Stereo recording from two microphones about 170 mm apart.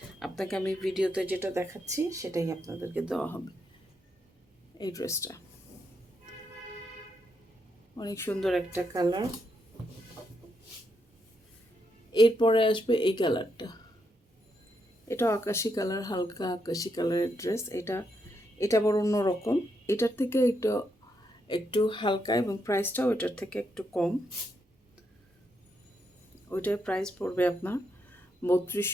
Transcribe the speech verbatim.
আপনাকে আমি ভিডিওতে যেটা দেখাচ্ছি সেটাই আপনাদেরকে দেওয়া হবে। এই ড্রেসটা অনেক সুন্দর একটা কালার। এরপরে আসবে এই কালারটা, এটা আকাশি কালার, হালকা আকাশি কালারের ড্রেস। এটা এটা বড় অন্যরকম, এটার থেকে একটু একটু হালকা এবং প্রাইসটাও এটার থেকে একটু কম। ওইটার প্রাইস পড়বে আপনার বত্রিশ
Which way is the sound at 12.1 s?
25° left (ahead or behind).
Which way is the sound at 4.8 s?
20° left (ahead or behind).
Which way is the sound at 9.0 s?
25° right (ahead or behind).